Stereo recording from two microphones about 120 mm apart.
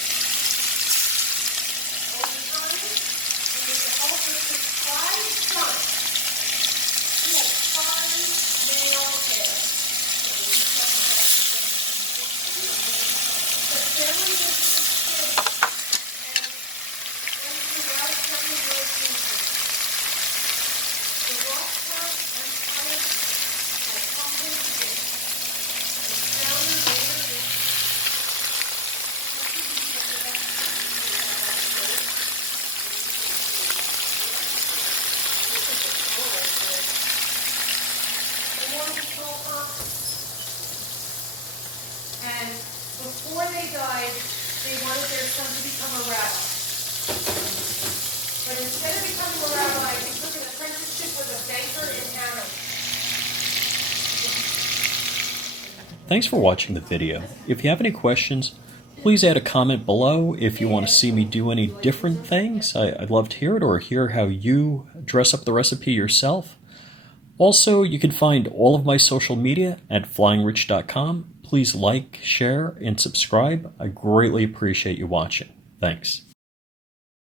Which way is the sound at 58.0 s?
55° left (ahead or behind).